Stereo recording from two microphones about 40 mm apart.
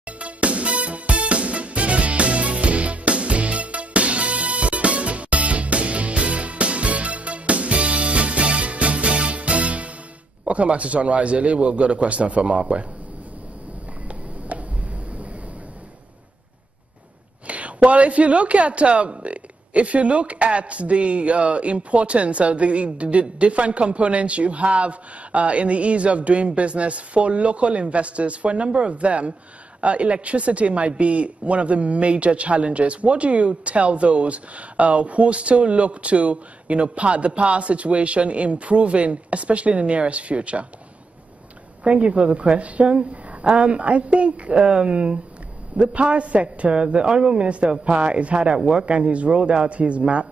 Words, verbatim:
Welcome back to Sunrise Daily. We'll go to question from Markway. Well, if you look at uh, if you look at the uh, importance of the, the different components you have uh, in the ease of doing business for local investors, for a number of them, uh, electricity might be one of the major challenges. What do you tell those uh, who still look to, you know, the power situation improving, especially in the nearest future? Thank you for the question. Um, I think um, the power sector, the Honorable Minister of Power is hard at work, and he's rolled out his map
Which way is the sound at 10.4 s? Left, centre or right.
Right.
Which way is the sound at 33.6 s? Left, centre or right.
Right.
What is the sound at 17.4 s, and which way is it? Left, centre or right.
A woman's voice, right.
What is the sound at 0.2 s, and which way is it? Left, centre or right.
Music, right.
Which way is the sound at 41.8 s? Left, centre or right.
Right.